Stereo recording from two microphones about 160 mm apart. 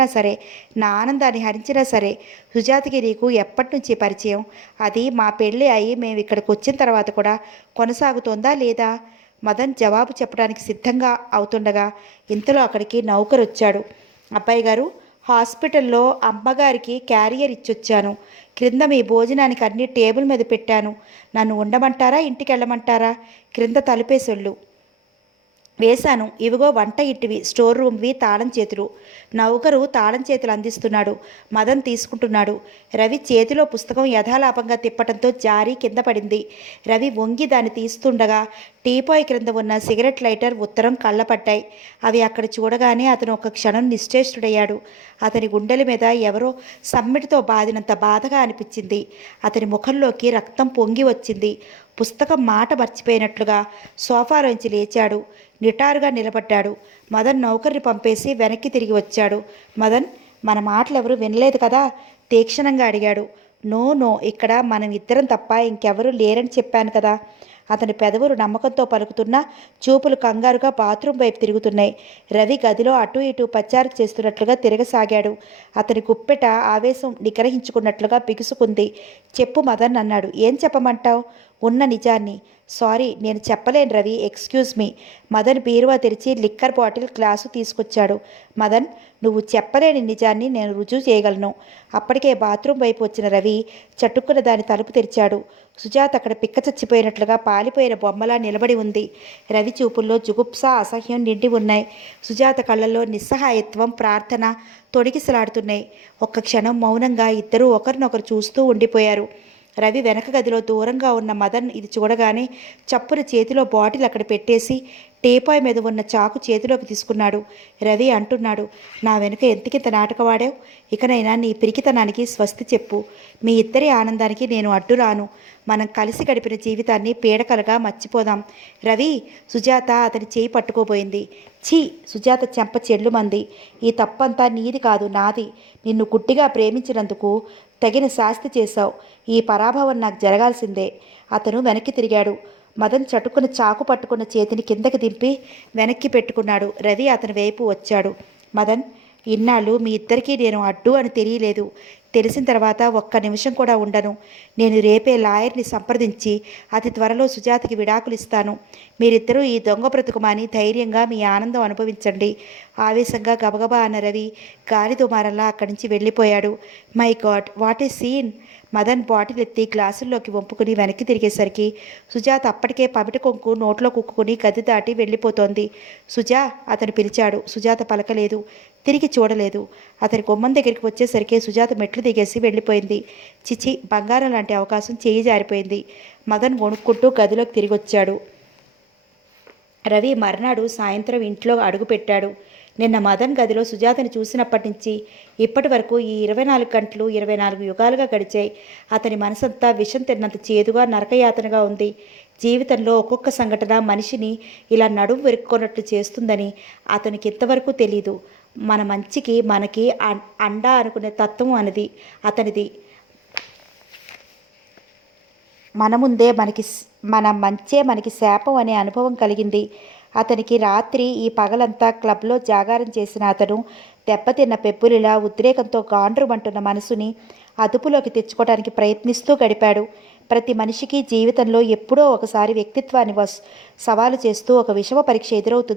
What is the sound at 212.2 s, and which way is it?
Speech, 50° right (ahead or behind).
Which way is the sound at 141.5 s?
30° right (ahead or behind).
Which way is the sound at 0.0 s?
50° right (ahead or behind).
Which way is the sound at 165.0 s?
50° right (ahead or behind).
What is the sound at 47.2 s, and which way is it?
A woman's voice, 50° right (ahead or behind).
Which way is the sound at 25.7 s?
45° right (ahead or behind).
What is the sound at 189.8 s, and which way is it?
Speech, 45° right (ahead or behind).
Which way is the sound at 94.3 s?
45° right (ahead or behind).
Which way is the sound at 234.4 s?
30° right (ahead or behind).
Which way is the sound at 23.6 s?
45° right (ahead or behind).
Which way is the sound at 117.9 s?
45° right (ahead or behind).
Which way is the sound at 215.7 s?
20° right (ahead or behind).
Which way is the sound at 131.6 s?
35° right (ahead or behind).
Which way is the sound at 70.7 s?
45° right (ahead or behind).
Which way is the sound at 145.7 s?
50° right (ahead or behind).